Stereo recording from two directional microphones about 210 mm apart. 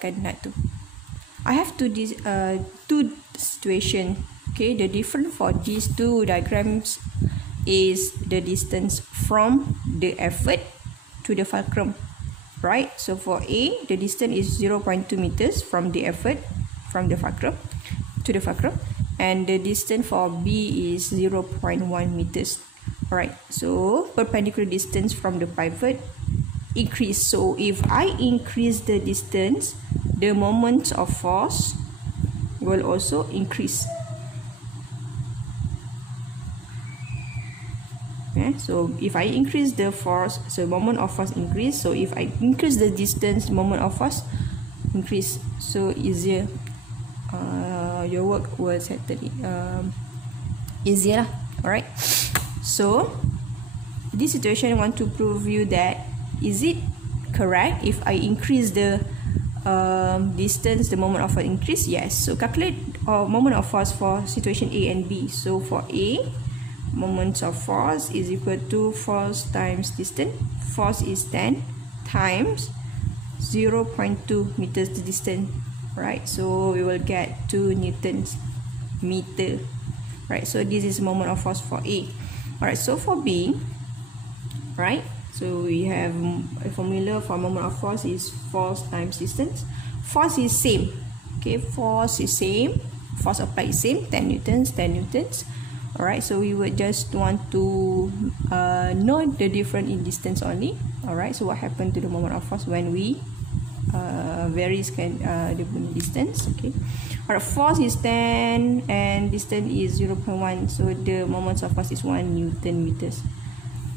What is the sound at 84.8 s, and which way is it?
Speech, 40° right (ahead or behind).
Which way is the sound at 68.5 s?
40° right (ahead or behind).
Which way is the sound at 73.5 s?
40° right (ahead or behind).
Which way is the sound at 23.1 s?
45° right (ahead or behind).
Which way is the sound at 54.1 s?
40° right (ahead or behind).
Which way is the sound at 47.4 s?
40° right (ahead or behind).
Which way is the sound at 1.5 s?
45° right (ahead or behind).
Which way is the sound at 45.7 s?
40° right (ahead or behind).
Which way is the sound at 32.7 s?
35° right (ahead or behind).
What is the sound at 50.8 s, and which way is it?
Speech, 50° right (ahead or behind).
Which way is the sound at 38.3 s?
40° right (ahead or behind).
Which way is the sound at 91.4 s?
45° right (ahead or behind).